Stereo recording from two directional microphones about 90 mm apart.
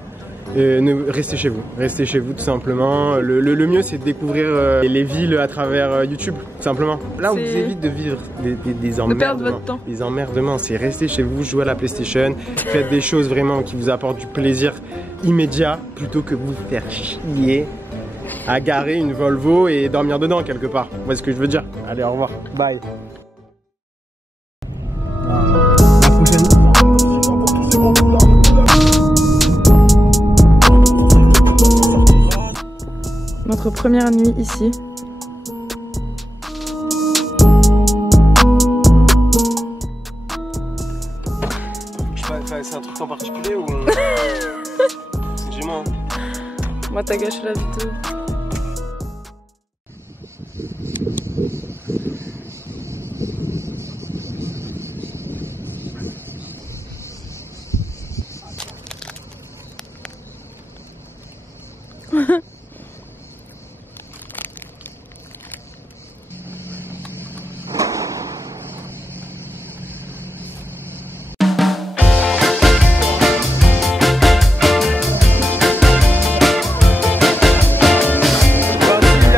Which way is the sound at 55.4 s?
25° right (ahead or behind).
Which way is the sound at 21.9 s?
25° right (ahead or behind).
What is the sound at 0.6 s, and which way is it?
Speech, 15° right (ahead or behind).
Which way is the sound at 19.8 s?
15° right (ahead or behind).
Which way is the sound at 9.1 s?
15° left (ahead or behind).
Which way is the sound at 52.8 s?
30° right (ahead or behind).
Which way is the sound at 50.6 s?
30° right (ahead or behind).